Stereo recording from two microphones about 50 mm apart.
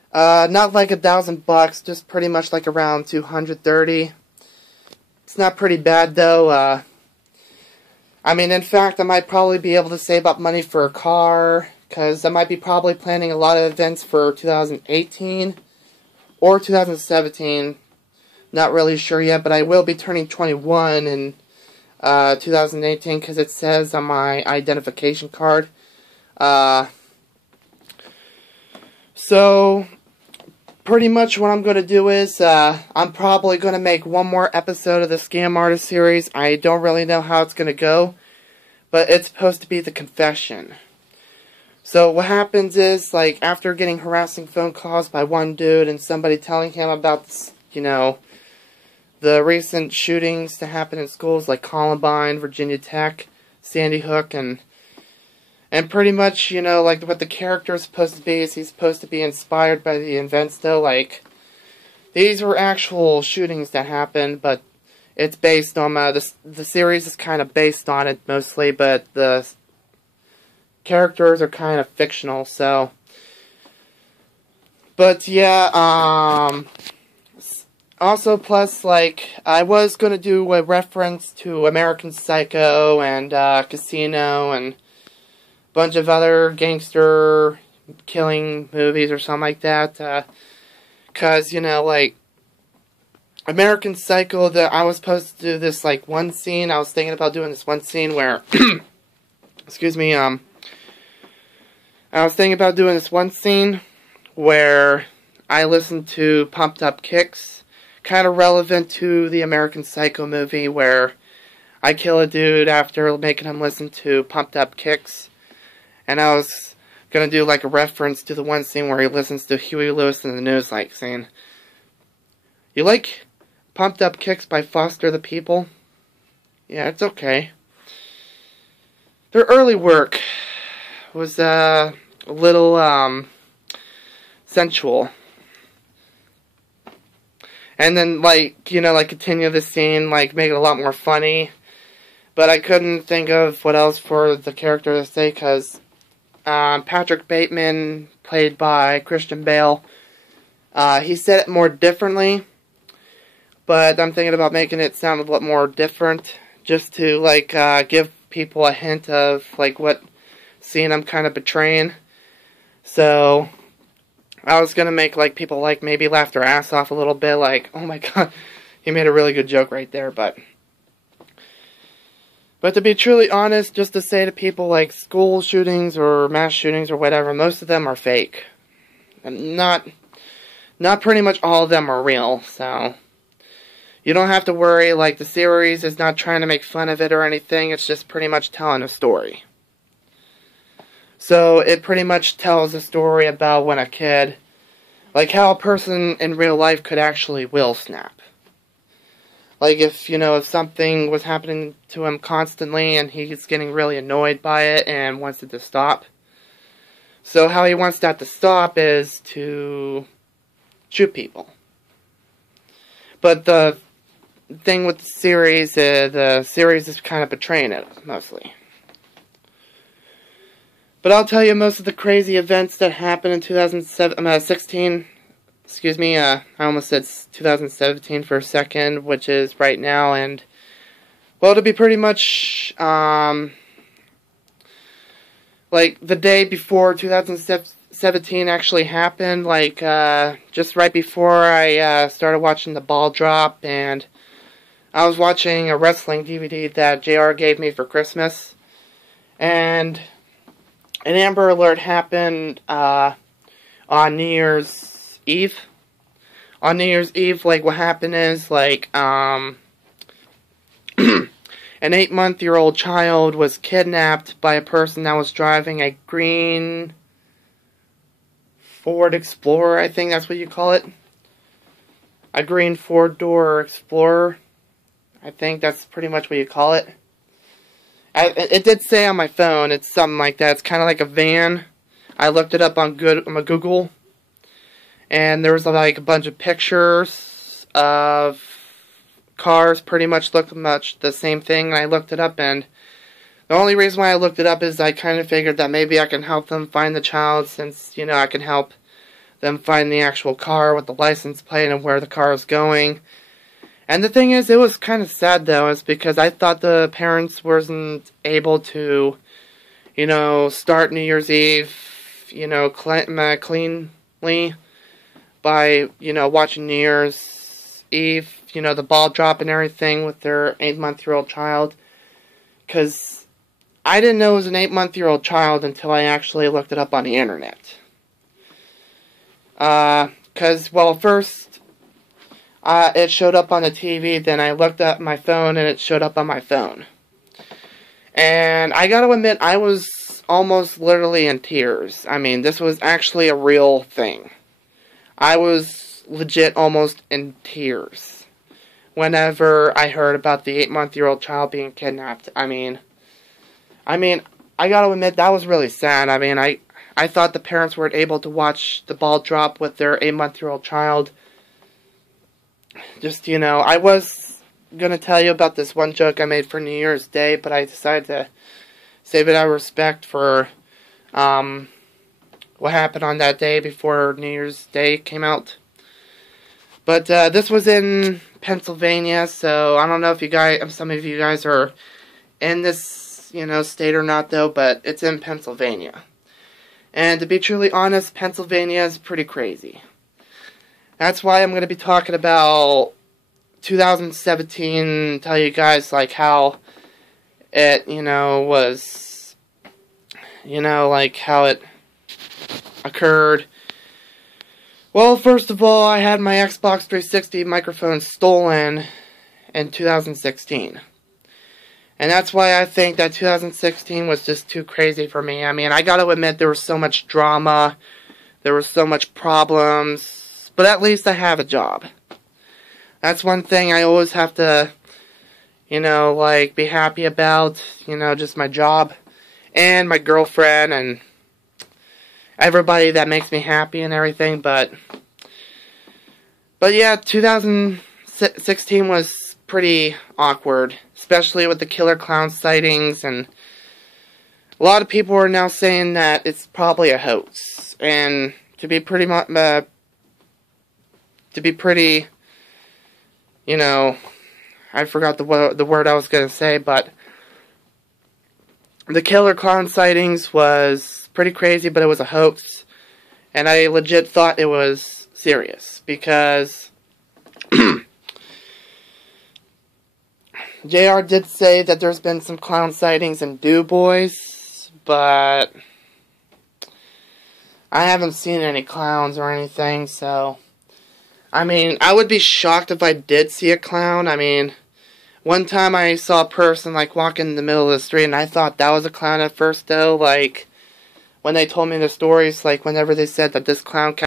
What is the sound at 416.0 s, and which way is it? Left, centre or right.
Speech, left.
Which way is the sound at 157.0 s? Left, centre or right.
Left.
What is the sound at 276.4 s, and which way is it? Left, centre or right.
Speech, left.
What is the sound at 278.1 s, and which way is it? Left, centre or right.
A man's voice, left.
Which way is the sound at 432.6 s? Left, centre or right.
Left.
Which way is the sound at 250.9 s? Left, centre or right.
Left.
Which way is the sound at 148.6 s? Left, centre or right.
Left.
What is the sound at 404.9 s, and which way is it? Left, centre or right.
Speech, left.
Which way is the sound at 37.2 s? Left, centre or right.
Left.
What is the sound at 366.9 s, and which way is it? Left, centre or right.
Speech, left.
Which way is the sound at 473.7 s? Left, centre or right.
Left.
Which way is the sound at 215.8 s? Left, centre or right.
Left.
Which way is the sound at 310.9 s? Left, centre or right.
Left.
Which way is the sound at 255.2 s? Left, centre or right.
Left.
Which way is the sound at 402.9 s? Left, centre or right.
Centre.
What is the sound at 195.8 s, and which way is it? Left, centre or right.
Speech, left.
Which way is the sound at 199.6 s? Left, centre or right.
Left.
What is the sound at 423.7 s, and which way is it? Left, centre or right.
Speech, left.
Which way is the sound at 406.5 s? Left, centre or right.
Centre.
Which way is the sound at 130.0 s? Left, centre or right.
Left.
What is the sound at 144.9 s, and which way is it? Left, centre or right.
Speech, left.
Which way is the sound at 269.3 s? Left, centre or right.
Left.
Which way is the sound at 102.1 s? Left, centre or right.
Left.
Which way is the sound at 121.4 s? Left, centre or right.
Left.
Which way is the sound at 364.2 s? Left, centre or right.
Left.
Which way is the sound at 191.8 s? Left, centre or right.
Left.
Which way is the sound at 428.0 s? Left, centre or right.
Left.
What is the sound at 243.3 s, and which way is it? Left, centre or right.
Speech, centre.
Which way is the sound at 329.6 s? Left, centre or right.
Left.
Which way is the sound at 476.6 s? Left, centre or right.
Left.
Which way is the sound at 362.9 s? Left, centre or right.
Left.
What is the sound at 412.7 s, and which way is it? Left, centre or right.
Speech, left.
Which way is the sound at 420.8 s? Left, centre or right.
Left.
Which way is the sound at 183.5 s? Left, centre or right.
Left.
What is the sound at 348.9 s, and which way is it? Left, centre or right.
Speech, centre.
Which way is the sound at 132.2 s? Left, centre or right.
Left.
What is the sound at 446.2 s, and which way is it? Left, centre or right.
Speech, left.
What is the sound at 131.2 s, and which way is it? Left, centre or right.
Speech, left.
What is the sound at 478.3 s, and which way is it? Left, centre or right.
Speech, left.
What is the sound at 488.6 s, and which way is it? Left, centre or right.
Speech, left.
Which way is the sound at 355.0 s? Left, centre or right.
Left.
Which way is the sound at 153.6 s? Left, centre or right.
Left.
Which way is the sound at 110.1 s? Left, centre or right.
Left.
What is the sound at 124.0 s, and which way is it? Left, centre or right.
Speech, left.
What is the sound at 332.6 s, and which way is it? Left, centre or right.
Speech, left.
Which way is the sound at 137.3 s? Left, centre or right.
Left.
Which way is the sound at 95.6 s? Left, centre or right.
Centre.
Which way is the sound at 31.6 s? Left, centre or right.
Left.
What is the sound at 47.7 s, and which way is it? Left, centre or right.
Speech, left.